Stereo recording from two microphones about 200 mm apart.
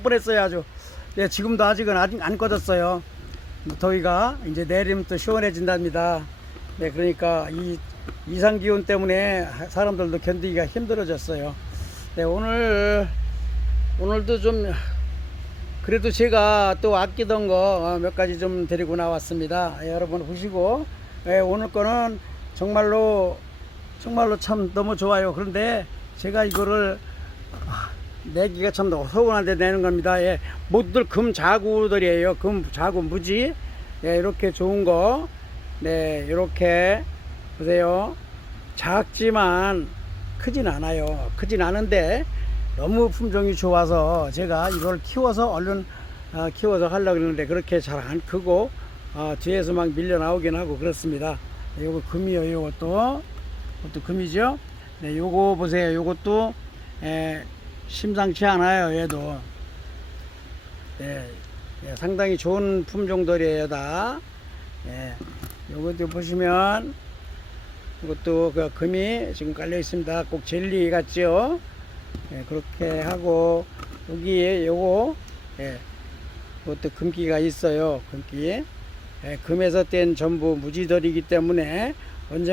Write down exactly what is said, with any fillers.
뻔했어요 아주. 네, 지금도 아직은 아직 안 꺼졌어요. 더위가 이제 내리면 또 시원해진답니다. 네, 그러니까 이 이상기온 때문에 사람들도 견디기가 힘들어졌어요. 네, 오늘 오늘도 좀 그래도 제가 또 아끼던 거 몇 가지 좀 데리고 나왔습니다. 네, 여러분 보시고, 네, 오늘 거는 정말로 정말로 참 너무 좋아요. 그런데 제가 이거를 내기가 참 서운한데 내는 겁니다. 예, 모두들 금 자구들이에요. 금 자구 무지. 예, 이렇게 좋은 거. 네, 이렇게 보세요. 작지만 크진 않아요. 크진 않은데 너무 품종이 좋아서 제가 이걸 키워서 얼른 어, 키워서 하려고 했는데 그렇게 잘 안 크고 어, 뒤에서 막 밀려 나오긴 하고 그렇습니다. 네, 요거 금이요. 요것도 이것도 금이죠. 네, 요거 보세요. 요것도 에, 심상치 않아요. 얘도 네, 네, 상당히 좋은 품종들이에요 다. 네, 요것도 보시면 이것도 그 금이 지금 깔려 있습니다. 꼭 젤리 같죠. 네, 그렇게 하고 여기에 요거 네, 이것도 금기가 있어요. 금기. 네, 금에서 뗀 전부 무지들이기 때문에 언제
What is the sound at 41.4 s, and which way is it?
Speech, 5° left (ahead or behind).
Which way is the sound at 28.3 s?
20° left (ahead or behind).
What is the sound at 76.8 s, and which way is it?
Speech, 5° left (ahead or behind).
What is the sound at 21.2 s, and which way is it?
Speech, 15° left (ahead or behind).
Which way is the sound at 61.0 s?
5° left (ahead or behind).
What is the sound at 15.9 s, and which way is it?
Speech, 5° left (ahead or behind).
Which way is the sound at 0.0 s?
10° left (ahead or behind).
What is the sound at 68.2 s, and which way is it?
Speech, 5° left (ahead or behind).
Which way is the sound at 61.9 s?
5° left (ahead or behind).